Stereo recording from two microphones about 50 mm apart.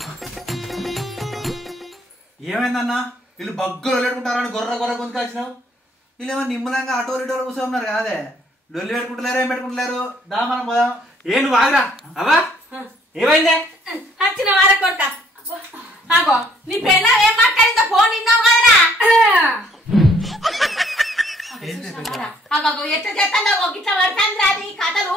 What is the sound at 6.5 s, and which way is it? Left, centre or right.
Music, centre.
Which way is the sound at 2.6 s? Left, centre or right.
Centre.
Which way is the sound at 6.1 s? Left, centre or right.
Centre.